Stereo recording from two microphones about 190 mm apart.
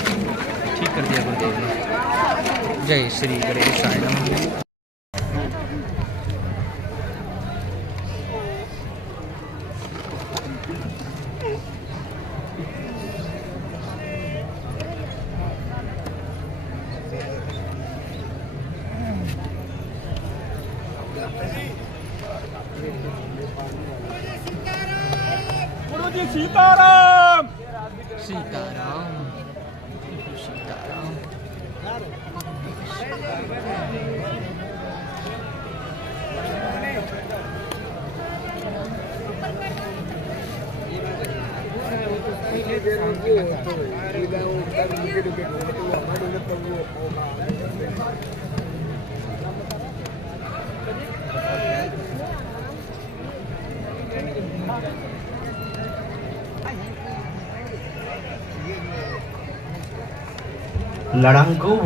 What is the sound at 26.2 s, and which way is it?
Speech, 30° right (ahead or behind).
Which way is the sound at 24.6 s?
50° left (ahead or behind).